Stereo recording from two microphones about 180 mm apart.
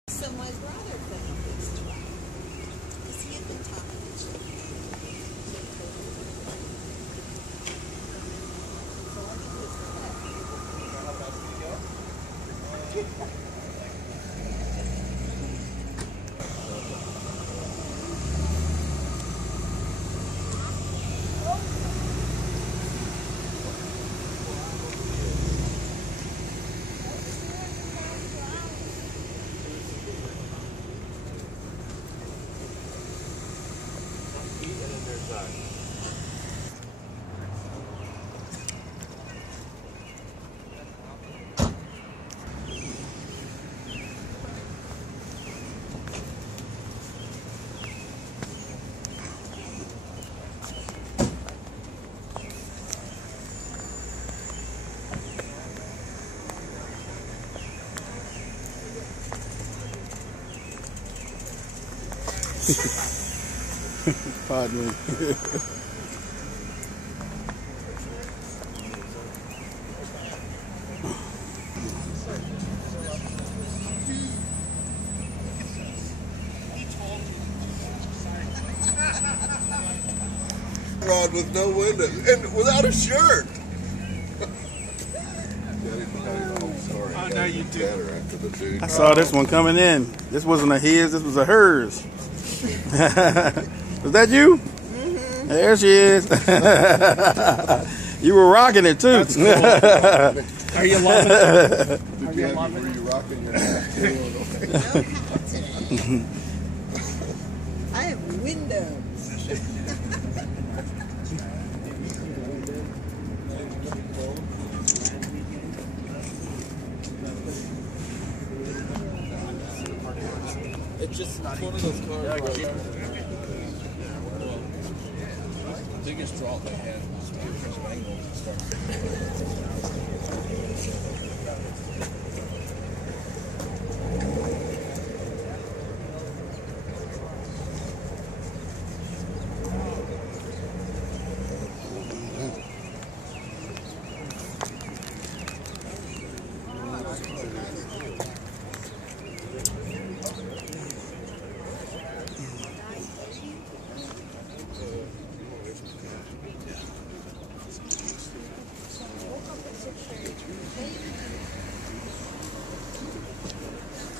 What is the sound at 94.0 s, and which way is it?
Speech, 5° left (ahead or behind).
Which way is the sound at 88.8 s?
10° left (ahead or behind).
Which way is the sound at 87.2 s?
30° left (ahead or behind).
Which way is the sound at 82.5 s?
75° left (ahead or behind).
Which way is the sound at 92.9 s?
10° left (ahead or behind).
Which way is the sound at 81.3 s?
90° left.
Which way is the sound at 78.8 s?
65° right (ahead or behind).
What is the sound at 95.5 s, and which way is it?
Speech, 5° left (ahead or behind).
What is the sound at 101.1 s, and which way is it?
Speech, 10° left (ahead or behind).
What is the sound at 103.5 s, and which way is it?
A man's voice, 30° right (ahead or behind).